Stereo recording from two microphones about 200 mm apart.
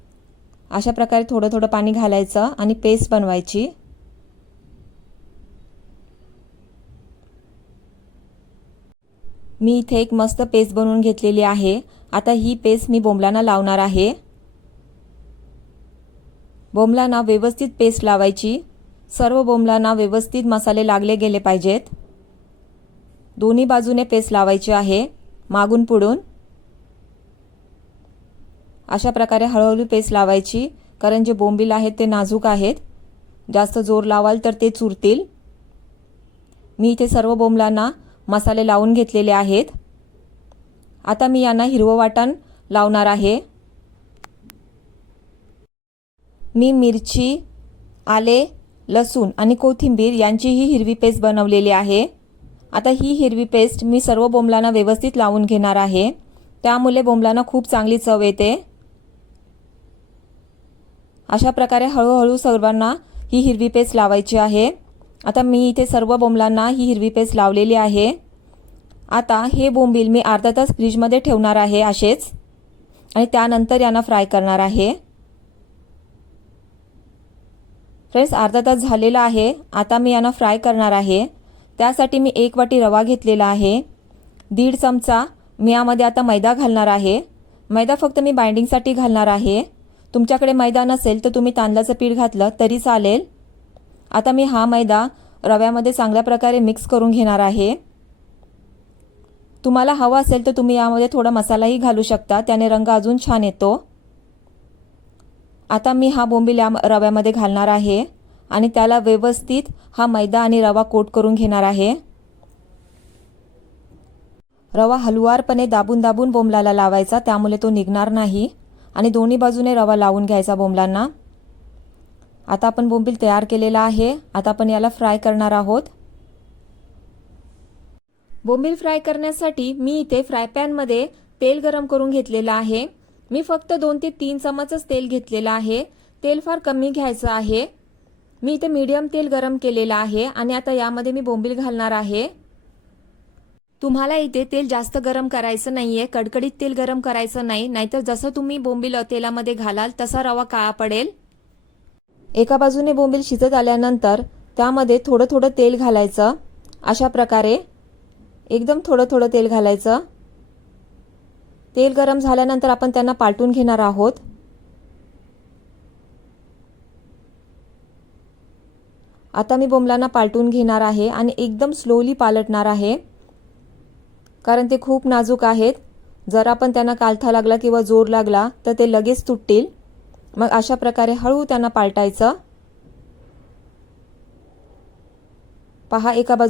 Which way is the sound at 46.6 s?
25° left (ahead or behind).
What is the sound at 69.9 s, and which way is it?
A woman's voice, 25° left (ahead or behind).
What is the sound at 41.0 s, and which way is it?
Speech, 25° left (ahead or behind).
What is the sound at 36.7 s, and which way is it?
Speech, 25° left (ahead or behind).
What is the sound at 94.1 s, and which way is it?
A woman's voice, 25° left (ahead or behind).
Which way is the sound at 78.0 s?
25° left (ahead or behind).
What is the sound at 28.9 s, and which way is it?
Speech, 25° left (ahead or behind).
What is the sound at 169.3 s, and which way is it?
A woman's voice, 20° left (ahead or behind).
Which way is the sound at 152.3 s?
25° left (ahead or behind).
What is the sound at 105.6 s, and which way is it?
A woman's voice, 25° left (ahead or behind).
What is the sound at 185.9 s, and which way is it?
A woman's voice, 25° left (ahead or behind).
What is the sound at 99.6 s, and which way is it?
A woman's voice, 25° left (ahead or behind).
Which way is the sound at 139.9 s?
25° left (ahead or behind).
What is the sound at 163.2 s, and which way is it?
A woman's voice, 20° left (ahead or behind).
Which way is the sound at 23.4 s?
25° left (ahead or behind).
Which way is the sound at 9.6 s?
25° left (ahead or behind).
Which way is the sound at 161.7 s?
20° left (ahead or behind).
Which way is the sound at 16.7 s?
25° left (ahead or behind).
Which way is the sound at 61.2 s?
25° left (ahead or behind).